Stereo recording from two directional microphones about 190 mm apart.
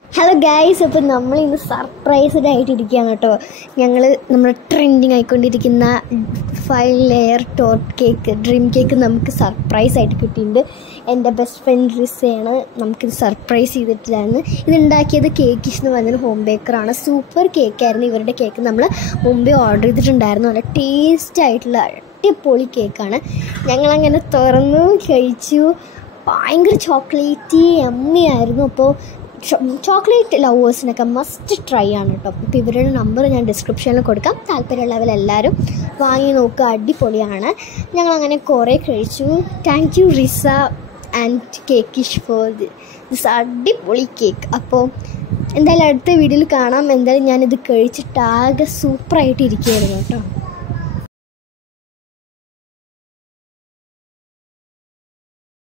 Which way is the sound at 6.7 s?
45° left (ahead or behind).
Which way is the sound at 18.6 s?
40° left (ahead or behind).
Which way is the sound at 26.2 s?
50° left (ahead or behind).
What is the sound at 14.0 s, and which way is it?
A child's voice, 40° left (ahead or behind).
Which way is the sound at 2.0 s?
35° left (ahead or behind).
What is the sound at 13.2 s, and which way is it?
A woman's voice, 55° left (ahead or behind).